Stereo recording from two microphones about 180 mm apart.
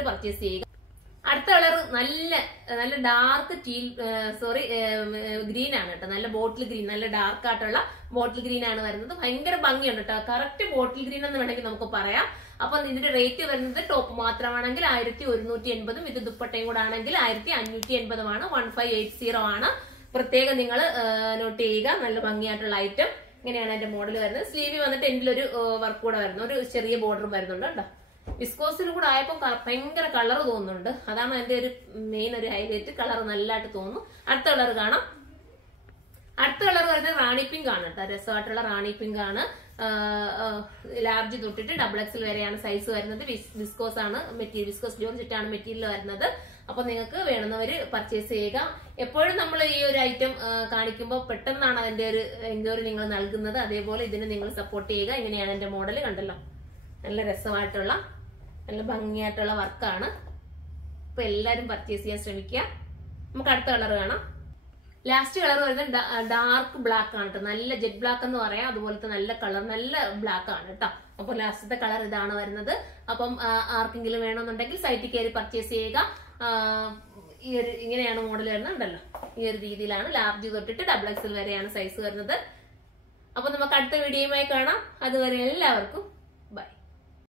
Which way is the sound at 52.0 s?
15° right (ahead or behind).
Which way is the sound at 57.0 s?
15° right (ahead or behind).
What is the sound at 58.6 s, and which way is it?
A woman's voice, 15° right (ahead or behind).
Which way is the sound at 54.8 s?
15° right (ahead or behind).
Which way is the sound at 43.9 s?
15° right (ahead or behind).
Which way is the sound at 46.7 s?
15° right (ahead or behind).